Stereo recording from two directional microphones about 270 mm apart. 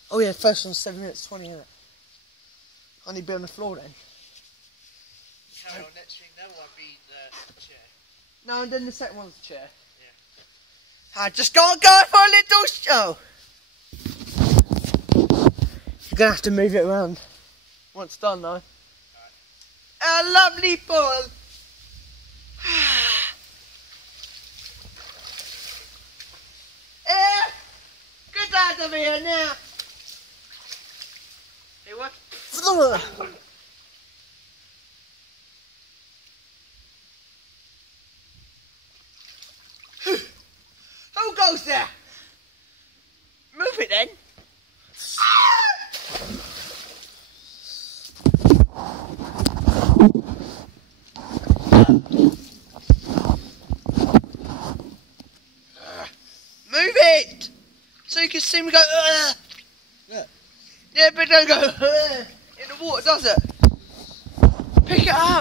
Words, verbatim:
Oh yeah, first one's seven minutes twenty, isn't it? I need to be on the floor then. Carry on, next thing, that one be the chair. No, and then the second one's the chair. Yeah. I just gotta go for a little show. You're gonna have to move it around once done though. Right. A lovely ball. Yeah, get out of here now. Hey, what? Who goes there? Move it then. Move it! So you can see me go, uh. Yeah. Yeah, but don't go, uh, in the water, does it? Pick it up!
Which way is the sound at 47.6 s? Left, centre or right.
Centre.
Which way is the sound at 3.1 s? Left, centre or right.
Centre.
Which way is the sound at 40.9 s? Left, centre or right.
Centre.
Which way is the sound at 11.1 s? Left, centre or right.
Centre.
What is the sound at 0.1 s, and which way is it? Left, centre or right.
A man's voice, centre.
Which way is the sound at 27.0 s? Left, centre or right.
Centre.